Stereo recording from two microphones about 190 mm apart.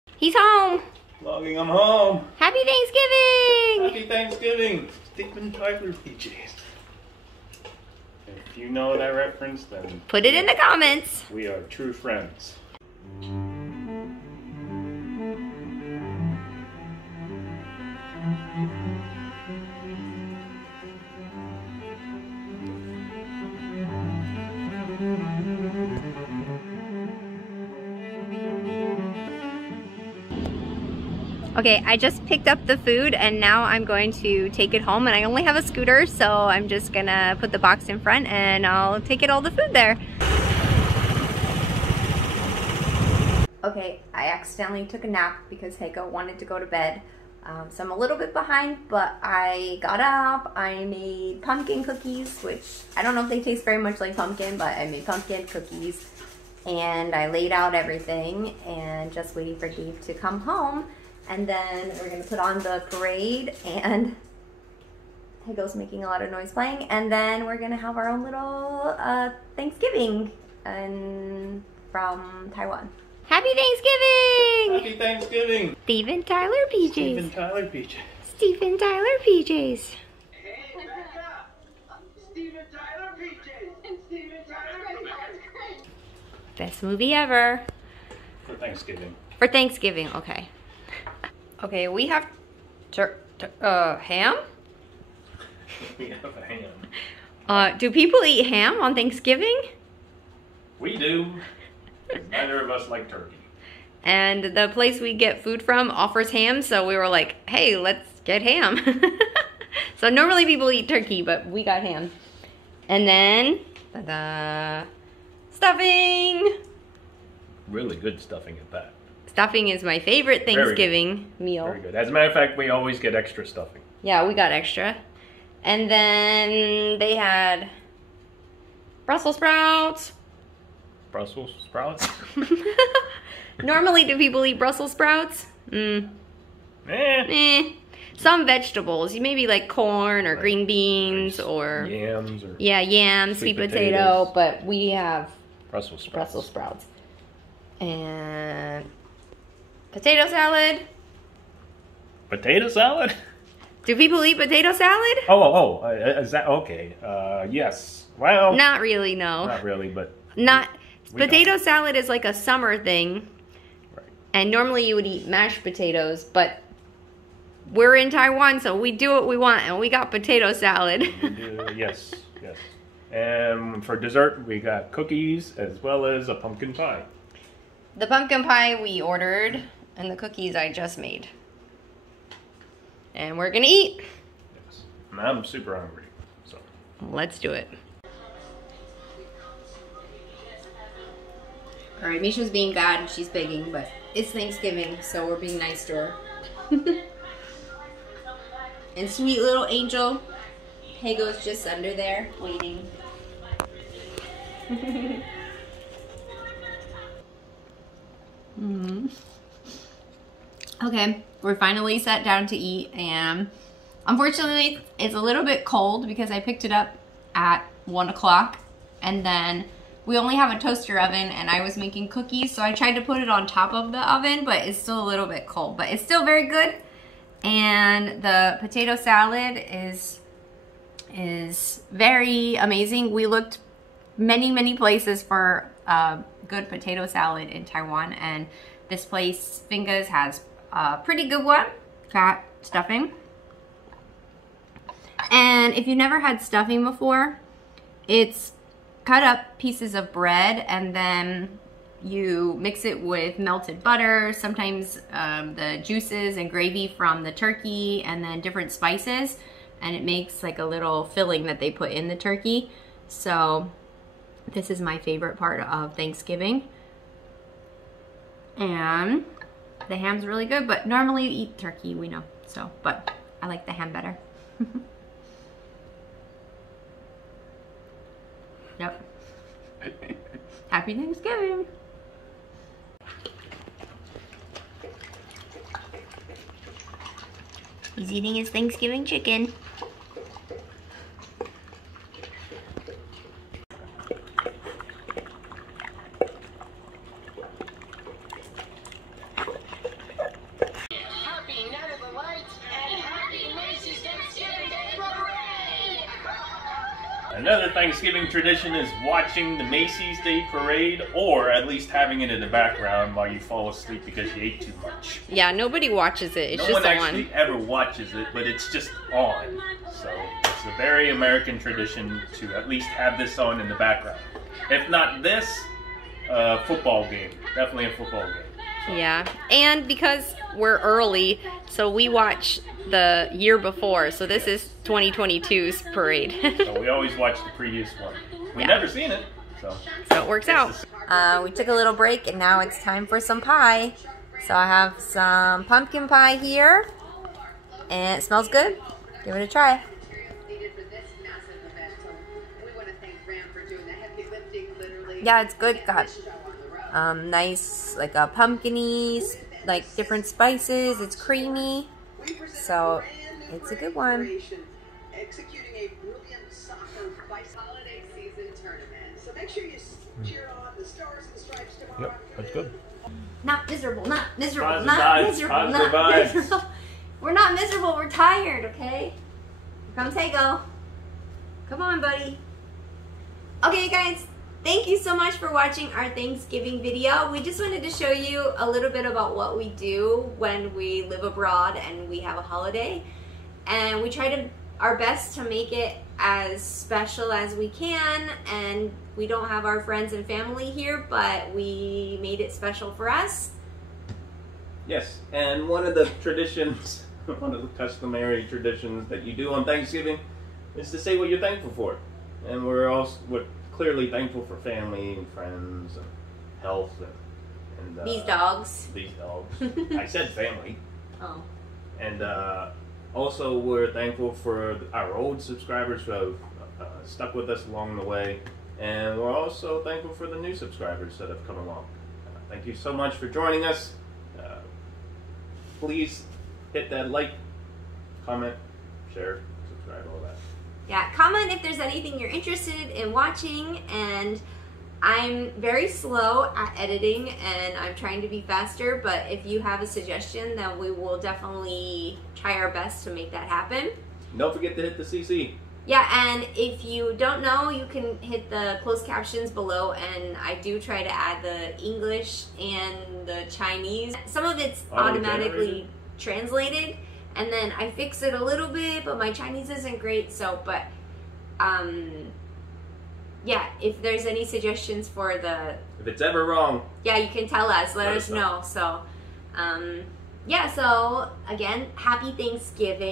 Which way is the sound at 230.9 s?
5° left (ahead or behind).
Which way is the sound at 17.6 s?
Centre (ahead or behind).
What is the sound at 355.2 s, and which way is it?
A woman's voice, 15° left (ahead or behind).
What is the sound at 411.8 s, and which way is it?
A woman's voice, centre (ahead or behind).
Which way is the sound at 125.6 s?
15° left (ahead or behind).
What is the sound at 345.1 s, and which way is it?
Speech, 10° left (ahead or behind).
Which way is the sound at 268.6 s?
5° left (ahead or behind).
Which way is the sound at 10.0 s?
Centre (ahead or behind).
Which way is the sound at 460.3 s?
5° right (ahead or behind).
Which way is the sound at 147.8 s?
15° left (ahead or behind).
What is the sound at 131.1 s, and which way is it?
A woman's voice, 5° right (ahead or behind).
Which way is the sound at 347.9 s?
10° left (ahead or behind).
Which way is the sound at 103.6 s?
5° left (ahead or behind).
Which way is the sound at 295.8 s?
10° left (ahead or behind).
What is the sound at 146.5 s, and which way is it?
A woman's voice, 15° left (ahead or behind).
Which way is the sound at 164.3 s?
5° left (ahead or behind).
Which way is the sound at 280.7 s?
Centre (ahead or behind).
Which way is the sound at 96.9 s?
5° left (ahead or behind).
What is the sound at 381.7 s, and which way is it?
A woman's voice, 10° right (ahead or behind).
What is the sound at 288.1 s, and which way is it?
Speech, centre (ahead or behind).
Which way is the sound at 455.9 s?
5° right (ahead or behind).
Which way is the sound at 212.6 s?
25° left (ahead or behind).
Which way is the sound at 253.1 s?
5° left (ahead or behind).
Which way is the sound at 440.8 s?
5° right (ahead or behind).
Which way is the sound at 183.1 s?
5° left (ahead or behind).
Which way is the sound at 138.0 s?
5° left (ahead or behind).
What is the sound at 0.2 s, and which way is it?
A woman's voice, centre (ahead or behind).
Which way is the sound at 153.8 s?
5° left (ahead or behind).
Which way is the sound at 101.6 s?
5° left (ahead or behind).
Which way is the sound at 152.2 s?
5° right (ahead or behind).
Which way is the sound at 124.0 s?
15° left (ahead or behind).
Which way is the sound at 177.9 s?
5° left (ahead or behind).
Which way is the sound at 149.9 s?
5° left (ahead or behind).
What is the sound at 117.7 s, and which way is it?
A woman's voice, 5° left (ahead or behind).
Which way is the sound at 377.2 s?
5° right (ahead or behind).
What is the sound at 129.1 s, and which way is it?
A woman's voice, 5° left (ahead or behind).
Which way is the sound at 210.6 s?
5° left (ahead or behind).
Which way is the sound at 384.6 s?
5° right (ahead or behind).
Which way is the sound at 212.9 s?
5° right (ahead or behind).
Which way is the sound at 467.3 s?
5° right (ahead or behind).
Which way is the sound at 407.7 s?
5° left (ahead or behind).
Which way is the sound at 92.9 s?
5° left (ahead or behind).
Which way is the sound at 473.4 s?
5° right (ahead or behind).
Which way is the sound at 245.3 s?
5° right (ahead or behind).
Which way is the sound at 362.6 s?
15° left (ahead or behind).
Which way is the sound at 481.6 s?
5° right (ahead or behind).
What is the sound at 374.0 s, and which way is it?
A woman's voice, 5° right (ahead or behind).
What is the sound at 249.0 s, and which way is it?
A woman's voice, centre (ahead or behind).